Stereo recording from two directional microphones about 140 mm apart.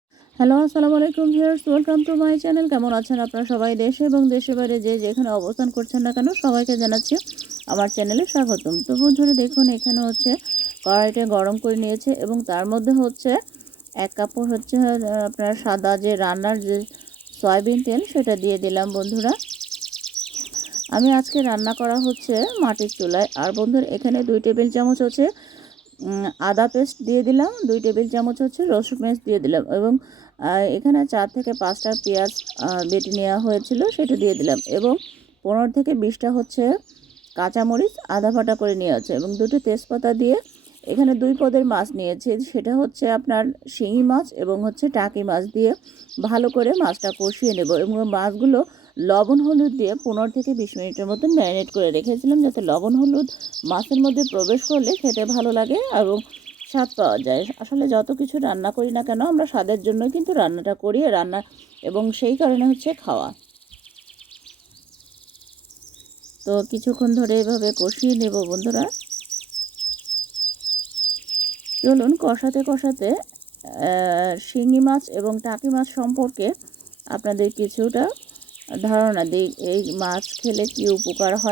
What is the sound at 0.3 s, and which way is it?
Speech, 25° right (ahead or behind).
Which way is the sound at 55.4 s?
30° right (ahead or behind).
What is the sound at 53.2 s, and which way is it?
Speech, 5° left (ahead or behind).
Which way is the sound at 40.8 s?
25° right (ahead or behind).